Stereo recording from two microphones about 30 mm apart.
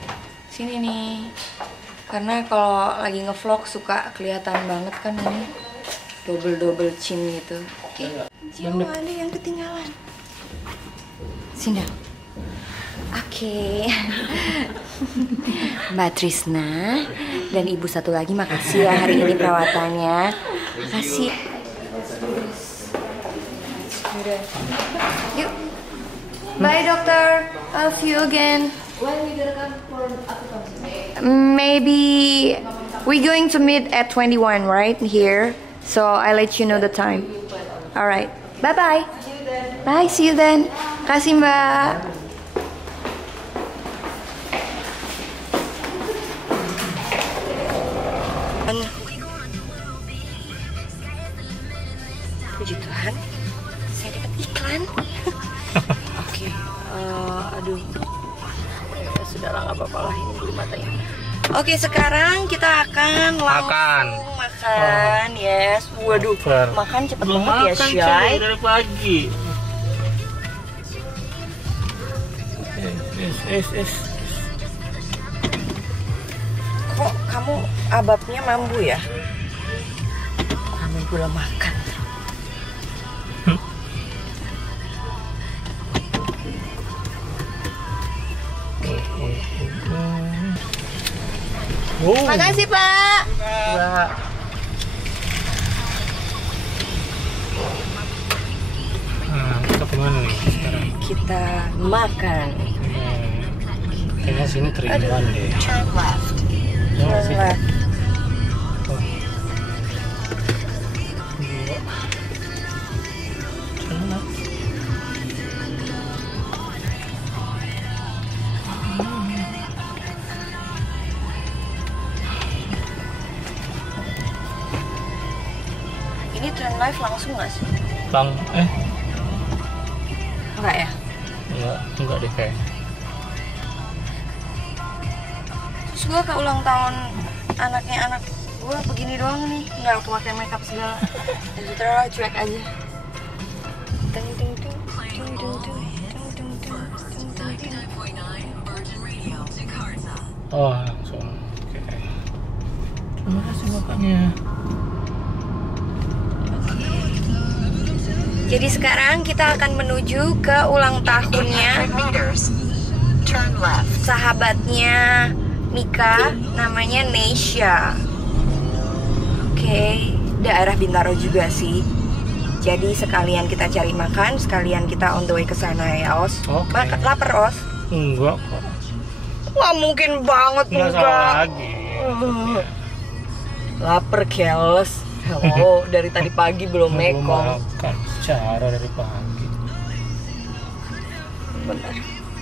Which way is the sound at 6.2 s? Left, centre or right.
Centre.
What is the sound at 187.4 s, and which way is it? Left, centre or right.
Speech, right.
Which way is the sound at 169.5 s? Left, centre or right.
Centre.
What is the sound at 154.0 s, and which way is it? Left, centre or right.
Speech, right.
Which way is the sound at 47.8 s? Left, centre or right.
Centre.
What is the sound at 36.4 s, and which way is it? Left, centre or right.
A woman's voice, right.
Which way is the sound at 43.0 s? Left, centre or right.
Centre.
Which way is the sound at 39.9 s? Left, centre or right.
Centre.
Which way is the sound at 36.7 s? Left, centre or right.
Right.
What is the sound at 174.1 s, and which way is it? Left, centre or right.
Speech, centre.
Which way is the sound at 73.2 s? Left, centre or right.
Right.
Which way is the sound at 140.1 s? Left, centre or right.
Left.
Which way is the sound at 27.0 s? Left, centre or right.
Left.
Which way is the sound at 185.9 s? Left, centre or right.
Centre.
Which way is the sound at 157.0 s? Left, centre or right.
Left.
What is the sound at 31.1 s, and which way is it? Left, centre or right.
Speech, right.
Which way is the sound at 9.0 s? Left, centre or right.
Centre.